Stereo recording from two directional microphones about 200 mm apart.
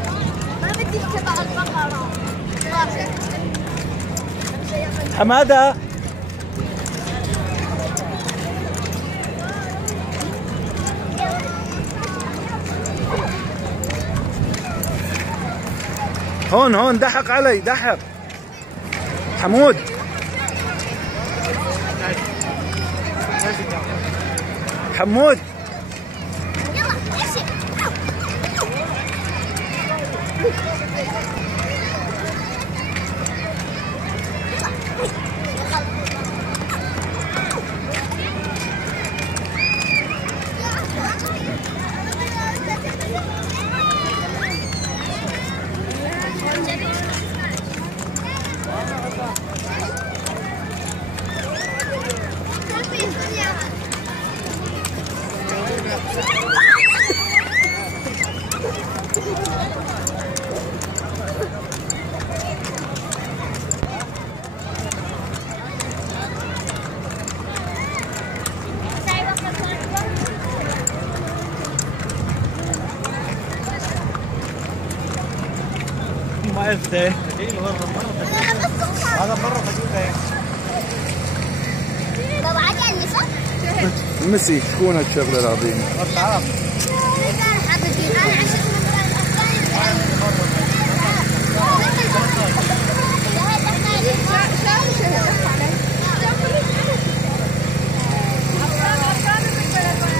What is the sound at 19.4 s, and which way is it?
Speech, 15° left (ahead or behind).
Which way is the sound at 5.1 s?
15° left (ahead or behind).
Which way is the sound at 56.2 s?
5° left (ahead or behind).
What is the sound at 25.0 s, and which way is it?
Speech, 15° left (ahead or behind).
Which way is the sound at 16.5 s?
15° left (ahead or behind).